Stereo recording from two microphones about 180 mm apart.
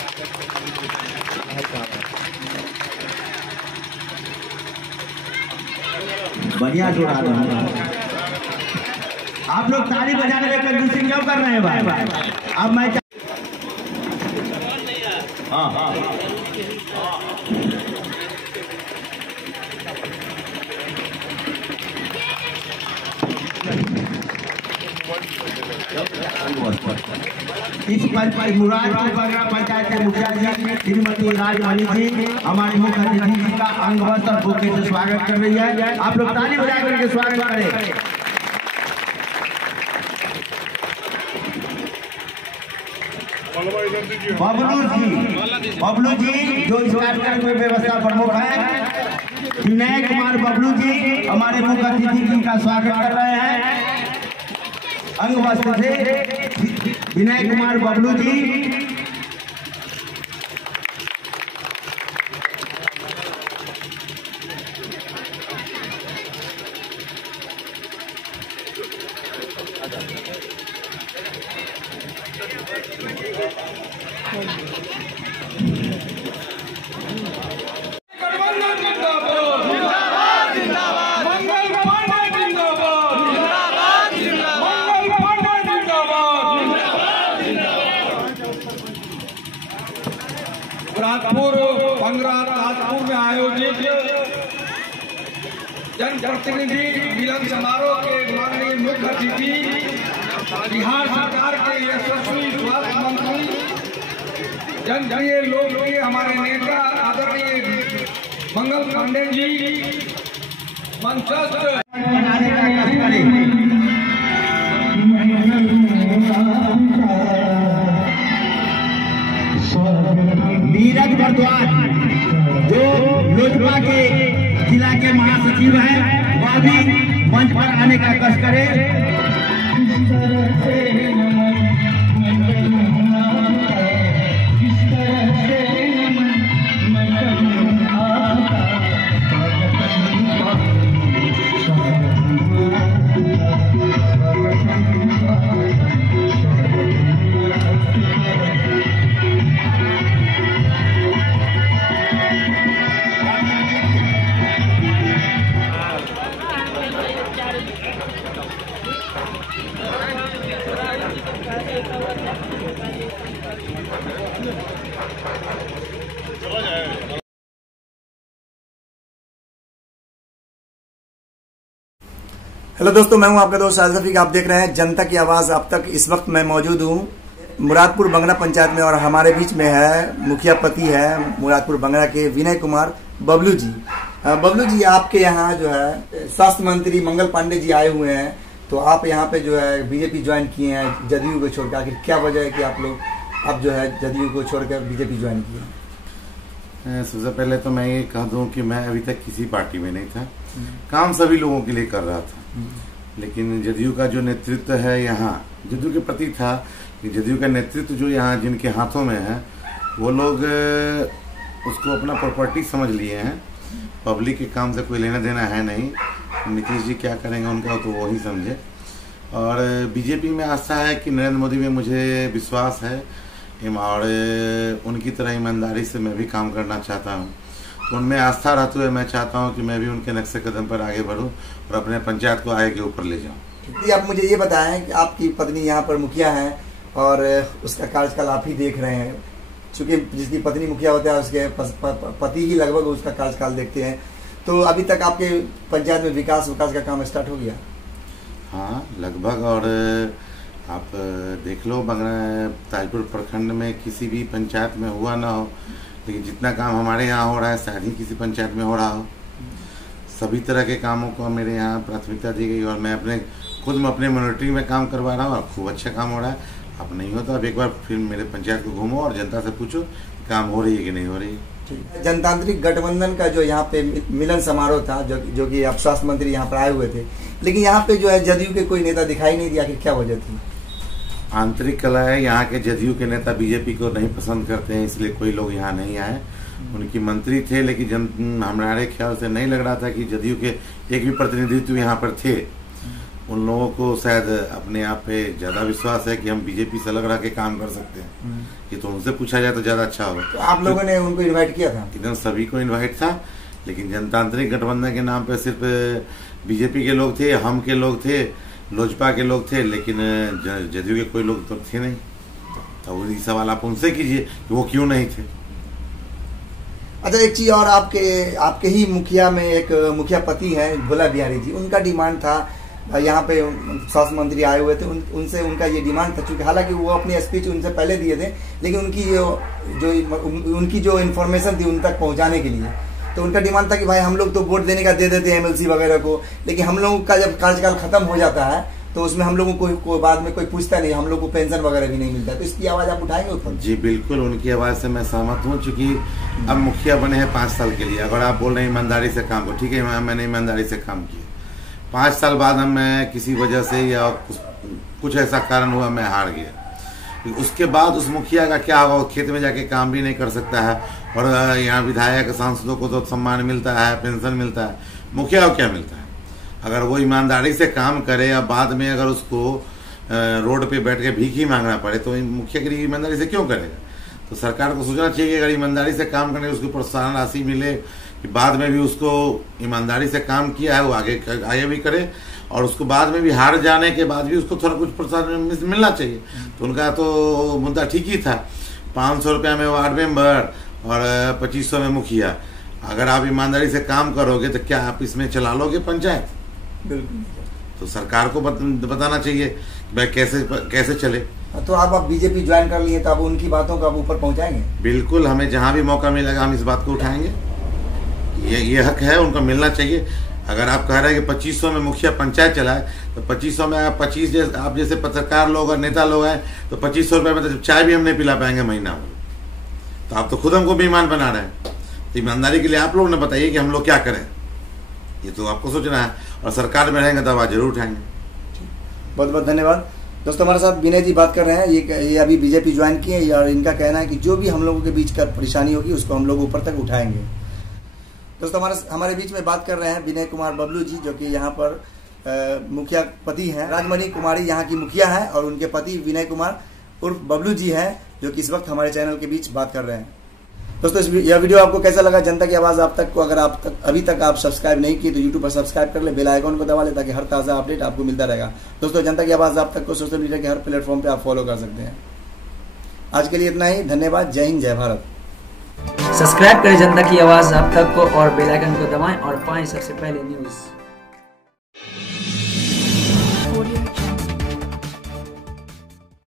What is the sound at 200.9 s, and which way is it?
A man's voice, 10° left (ahead or behind).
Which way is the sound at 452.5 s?
20° right (ahead or behind).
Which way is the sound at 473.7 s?
Centre (ahead or behind).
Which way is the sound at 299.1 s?
5° left (ahead or behind).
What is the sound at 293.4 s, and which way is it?
Speech, 5° left (ahead or behind).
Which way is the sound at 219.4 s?
5° left (ahead or behind).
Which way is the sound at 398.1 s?
Centre (ahead or behind).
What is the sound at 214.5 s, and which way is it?
Speech, 5° left (ahead or behind).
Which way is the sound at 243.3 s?
15° right (ahead or behind).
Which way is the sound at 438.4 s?
20° right (ahead or behind).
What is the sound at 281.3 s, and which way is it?
Speech, 10° left (ahead or behind).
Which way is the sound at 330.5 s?
15° right (ahead or behind).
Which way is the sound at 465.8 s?
Centre (ahead or behind).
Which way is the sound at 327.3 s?
15° right (ahead or behind).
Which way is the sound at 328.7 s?
15° right (ahead or behind).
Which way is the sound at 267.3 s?
Centre (ahead or behind).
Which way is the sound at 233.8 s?
20° right (ahead or behind).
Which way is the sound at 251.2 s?
5° left (ahead or behind).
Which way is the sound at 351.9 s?
5° left (ahead or behind).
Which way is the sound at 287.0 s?
5° left (ahead or behind).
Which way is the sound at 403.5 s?
10° right (ahead or behind).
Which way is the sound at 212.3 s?
5° left (ahead or behind).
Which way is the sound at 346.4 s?
5° left (ahead or behind).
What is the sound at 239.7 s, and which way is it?
A man's voice, 15° right (ahead or behind).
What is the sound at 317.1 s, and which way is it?
A man's voice, 20° right (ahead or behind).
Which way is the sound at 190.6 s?
10° right (ahead or behind).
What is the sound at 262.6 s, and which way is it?
Speech, 5° left (ahead or behind).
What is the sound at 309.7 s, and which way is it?
Speech, 5° left (ahead or behind).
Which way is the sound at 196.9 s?
10° left (ahead or behind).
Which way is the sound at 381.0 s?
Centre (ahead or behind).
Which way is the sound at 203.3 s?
10° left (ahead or behind).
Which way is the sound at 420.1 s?
Centre (ahead or behind).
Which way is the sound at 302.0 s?
5° left (ahead or behind).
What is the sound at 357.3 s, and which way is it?
Speech, 5° left (ahead or behind).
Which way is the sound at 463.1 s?
20° right (ahead or behind).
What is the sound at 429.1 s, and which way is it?
A man's voice, 20° right (ahead or behind).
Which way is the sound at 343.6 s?
5° left (ahead or behind).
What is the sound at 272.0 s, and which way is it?
A man's voice, 15° right (ahead or behind).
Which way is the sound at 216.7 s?
Centre (ahead or behind).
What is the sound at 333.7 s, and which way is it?
Speech, 20° right (ahead or behind).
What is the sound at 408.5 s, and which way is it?
Speech, centre (ahead or behind).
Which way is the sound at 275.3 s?
15° right (ahead or behind).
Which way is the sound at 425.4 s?
Centre (ahead or behind).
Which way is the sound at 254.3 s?
5° left (ahead or behind).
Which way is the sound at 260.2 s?
Centre (ahead or behind).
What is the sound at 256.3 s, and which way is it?
Speech, 5° left (ahead or behind).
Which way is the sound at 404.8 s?
Centre (ahead or behind).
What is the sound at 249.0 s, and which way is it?
Speech, 5° left (ahead or behind).